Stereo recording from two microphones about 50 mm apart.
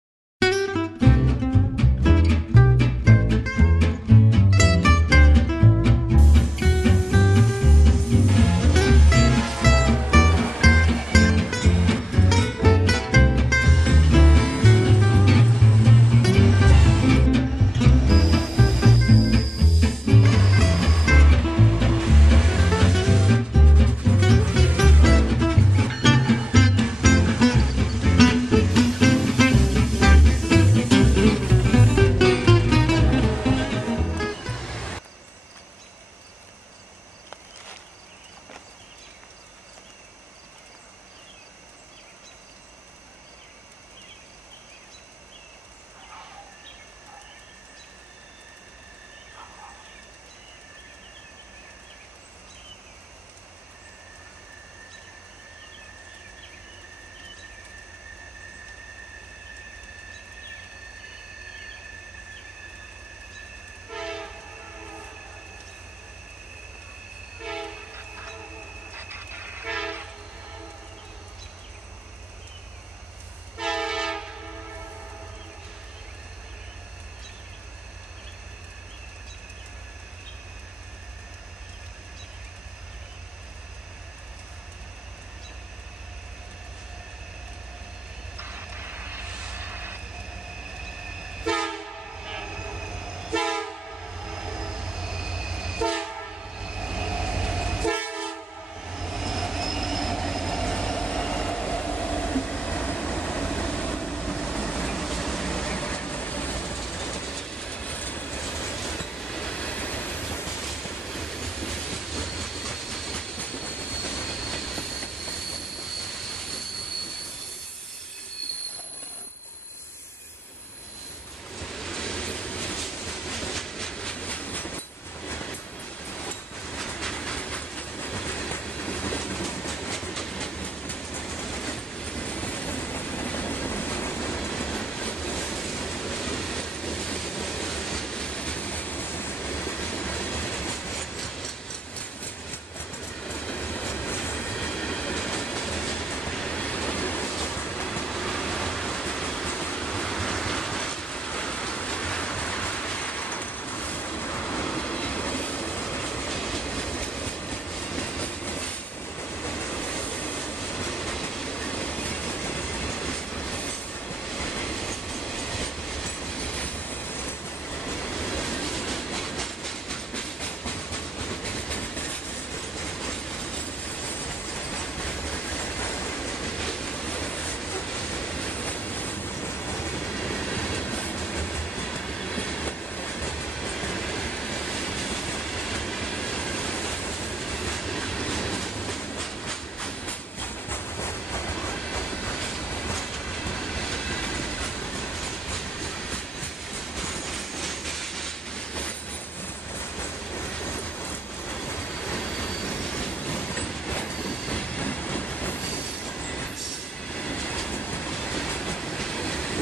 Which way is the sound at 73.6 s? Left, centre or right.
Centre.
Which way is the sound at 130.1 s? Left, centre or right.
Centre.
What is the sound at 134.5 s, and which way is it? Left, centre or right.
Train, left.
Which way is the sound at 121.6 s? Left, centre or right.
Centre.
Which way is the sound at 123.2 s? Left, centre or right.
Centre.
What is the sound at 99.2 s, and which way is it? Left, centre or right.
Train, centre.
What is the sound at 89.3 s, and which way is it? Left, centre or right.
Vehicle, right.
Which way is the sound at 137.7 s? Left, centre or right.
Centre.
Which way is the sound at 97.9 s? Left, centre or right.
Right.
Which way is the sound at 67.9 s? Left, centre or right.
Right.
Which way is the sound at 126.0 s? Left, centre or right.
Left.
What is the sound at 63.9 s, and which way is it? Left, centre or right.
Train horn, centre.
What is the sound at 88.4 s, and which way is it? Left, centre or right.
Vehicle, right.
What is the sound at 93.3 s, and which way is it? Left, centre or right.
Train, centre.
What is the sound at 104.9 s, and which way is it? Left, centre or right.
Vehicle, centre.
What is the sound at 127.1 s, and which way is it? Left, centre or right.
Train, left.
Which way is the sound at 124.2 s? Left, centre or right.
Left.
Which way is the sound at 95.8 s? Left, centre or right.
Right.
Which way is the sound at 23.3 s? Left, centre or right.
Centre.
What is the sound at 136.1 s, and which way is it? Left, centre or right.
Vehicle, centre.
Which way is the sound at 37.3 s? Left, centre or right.
Left.